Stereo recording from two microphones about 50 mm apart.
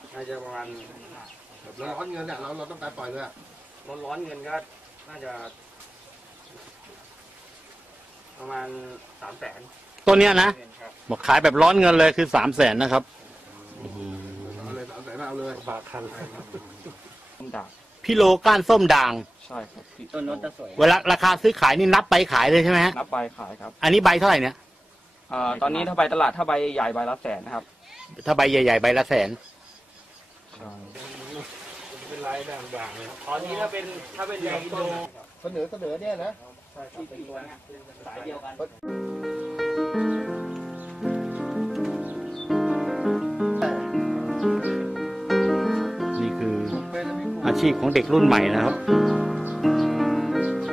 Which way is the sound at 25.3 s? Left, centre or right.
Centre.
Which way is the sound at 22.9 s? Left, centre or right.
Centre.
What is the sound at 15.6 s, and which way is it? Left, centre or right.
Speech, right.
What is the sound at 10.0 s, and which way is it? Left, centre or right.
A man's voice, centre.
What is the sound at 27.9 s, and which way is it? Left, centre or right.
A man's voice, centre.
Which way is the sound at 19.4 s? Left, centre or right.
Left.